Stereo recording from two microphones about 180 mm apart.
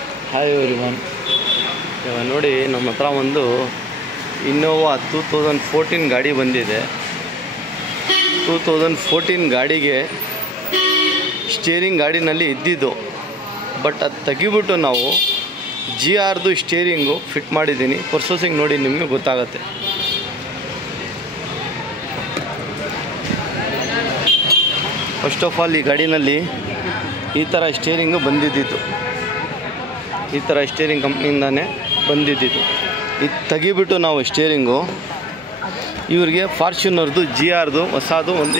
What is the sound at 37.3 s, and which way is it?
Speech, 10° right (ahead or behind).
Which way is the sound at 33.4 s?
20° right (ahead or behind).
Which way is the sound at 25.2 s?
10° right (ahead or behind).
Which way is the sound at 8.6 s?
20° right (ahead or behind).